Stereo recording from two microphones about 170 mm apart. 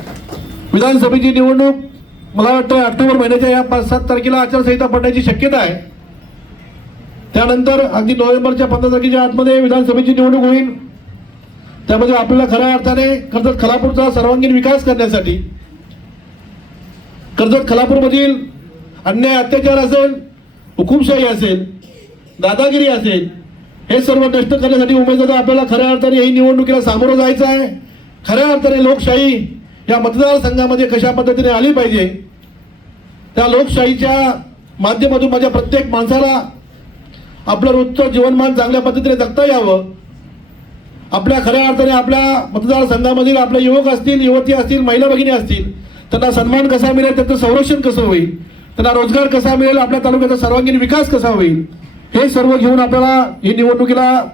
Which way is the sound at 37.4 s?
30° left (ahead or behind).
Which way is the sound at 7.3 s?
30° left (ahead or behind).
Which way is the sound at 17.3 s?
25° left (ahead or behind).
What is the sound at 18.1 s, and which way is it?
A man's voice, 25° left (ahead or behind).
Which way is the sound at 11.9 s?
30° left (ahead or behind).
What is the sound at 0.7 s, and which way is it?
A man's voice, 30° left (ahead or behind).